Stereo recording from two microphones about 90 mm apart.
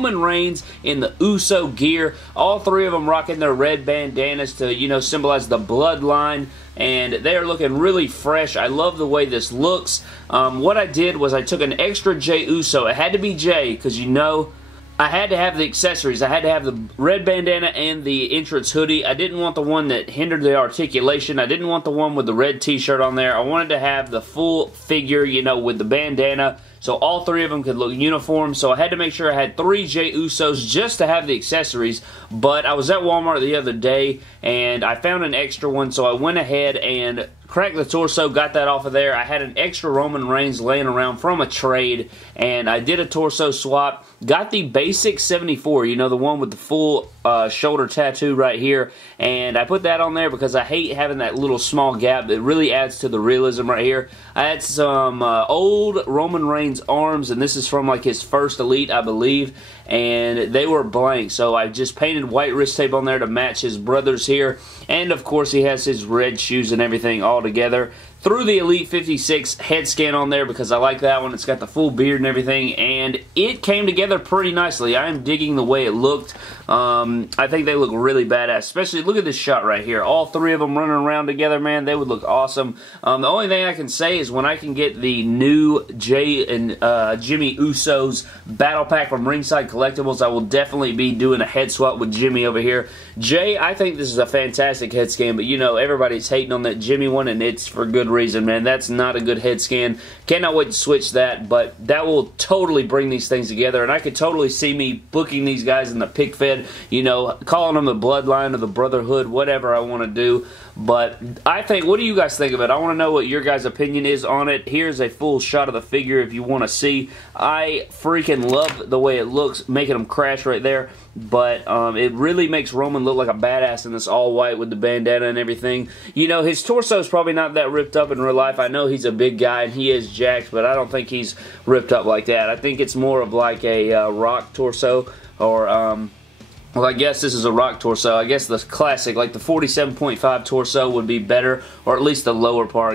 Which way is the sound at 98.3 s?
20° right (ahead or behind).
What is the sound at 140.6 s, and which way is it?
Speech, 5° right (ahead or behind).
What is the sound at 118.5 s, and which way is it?
Speech, 15° right (ahead or behind).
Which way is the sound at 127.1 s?
35° right (ahead or behind).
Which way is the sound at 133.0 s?
40° right (ahead or behind).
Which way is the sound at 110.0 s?
5° right (ahead or behind).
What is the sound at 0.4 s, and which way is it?
Speech, 15° right (ahead or behind).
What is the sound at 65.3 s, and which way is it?
Speech, 15° right (ahead or behind).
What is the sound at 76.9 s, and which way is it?
Speech, 20° right (ahead or behind).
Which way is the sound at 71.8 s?
20° right (ahead or behind).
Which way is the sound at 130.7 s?
30° right (ahead or behind).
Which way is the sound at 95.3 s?
15° right (ahead or behind).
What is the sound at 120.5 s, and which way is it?
Speech, 35° right (ahead or behind).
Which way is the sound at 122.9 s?
25° right (ahead or behind).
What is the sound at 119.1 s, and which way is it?
Speech, 15° right (ahead or behind).